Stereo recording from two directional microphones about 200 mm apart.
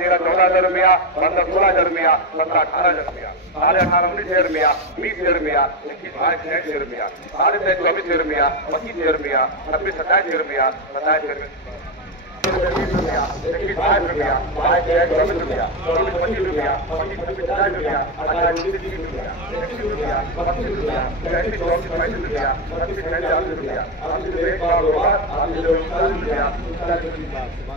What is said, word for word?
तेरह चौदह हजार रुपया, पंद्रह सोलह हजार रुपया, सत्रह अठारह हजार रुपया, साढ़े अठारह उन्नीस हजार रुपया, बीस हजार रुपया, इक्कीस बाईस तेईस हजार रुपया, साढ़े तेईस चौबीस हजार रुपया, पच्चीस हजार रुपया, छब्बीस सत्ताईस हजार रुपया, सत्ताईस हजार रुपया, इक्कीस बाईस रुपया, बाईस तेईस चौबीस रुपया, चौबीस पच्चीस रुपया, पच्चीस छब्बीस सत्ताईस रुपया, अट्ठाईस उन्नीस तीस रुपया, इक्कीस रुपया, पच्चीस रुपया, तैंतीस चौबीस पैंतीस रुपया, छत्तीस सैंतालीस रुपया, अस्सी रुपया, अस्सी रुपया,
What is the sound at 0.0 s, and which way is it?
A man's voice, 50° left (ahead or behind).